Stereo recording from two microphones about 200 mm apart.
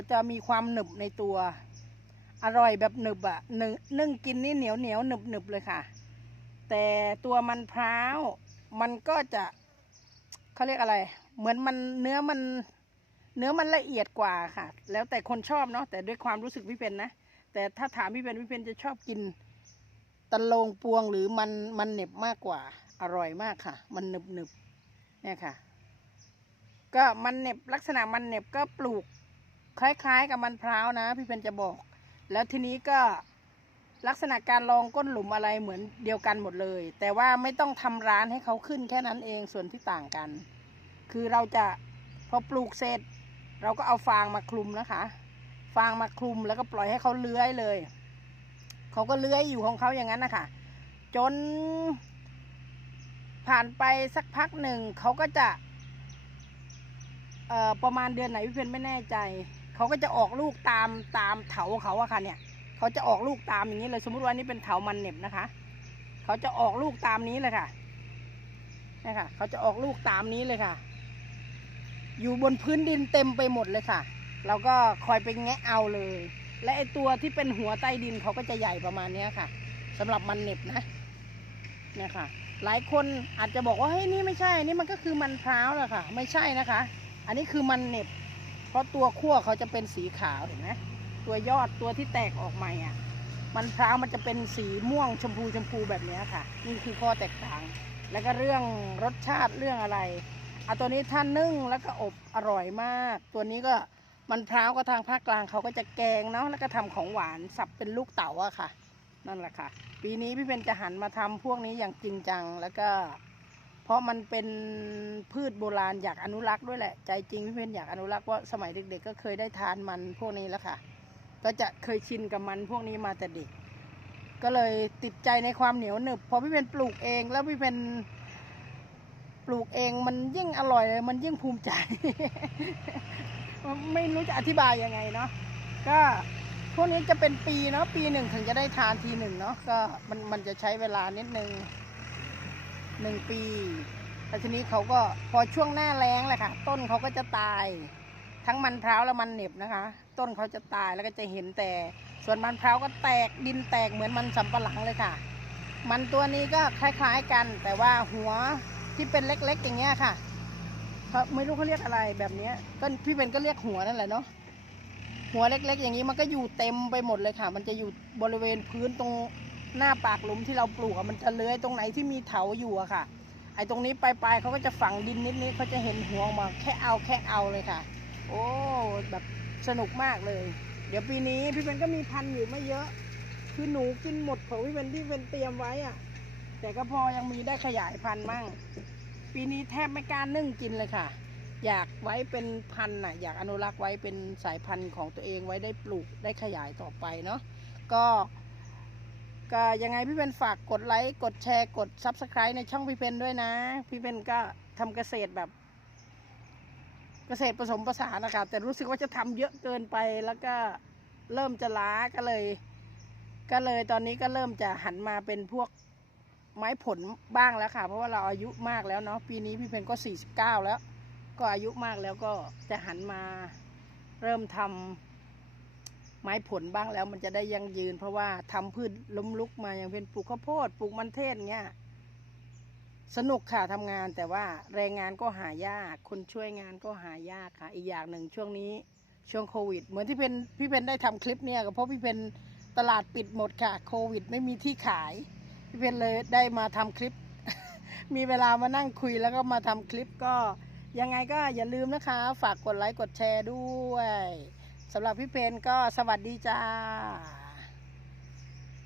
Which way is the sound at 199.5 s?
15° right (ahead or behind).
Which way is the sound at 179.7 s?
15° right (ahead or behind).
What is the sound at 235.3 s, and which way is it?
Speech, 15° right (ahead or behind).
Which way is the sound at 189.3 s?
10° right (ahead or behind).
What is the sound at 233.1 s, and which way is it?
Speech, 15° right (ahead or behind).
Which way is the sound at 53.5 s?
15° right (ahead or behind).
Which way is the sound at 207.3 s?
15° right (ahead or behind).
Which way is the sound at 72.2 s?
15° right (ahead or behind).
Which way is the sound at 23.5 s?
15° right (ahead or behind).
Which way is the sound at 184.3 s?
10° right (ahead or behind).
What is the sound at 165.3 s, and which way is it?
Speech, 20° right (ahead or behind).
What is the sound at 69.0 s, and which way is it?
Speech, 15° right (ahead or behind).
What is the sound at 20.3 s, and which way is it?
Speech, 20° right (ahead or behind).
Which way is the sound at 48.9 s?
15° right (ahead or behind).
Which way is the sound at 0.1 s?
15° right (ahead or behind).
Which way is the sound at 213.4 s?
15° right (ahead or behind).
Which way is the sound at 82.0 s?
20° right (ahead or behind).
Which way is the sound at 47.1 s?
15° right (ahead or behind).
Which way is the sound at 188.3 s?
10° right (ahead or behind).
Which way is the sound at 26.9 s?
15° right (ahead or behind).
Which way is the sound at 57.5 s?
15° right (ahead or behind).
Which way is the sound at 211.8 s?
15° right (ahead or behind).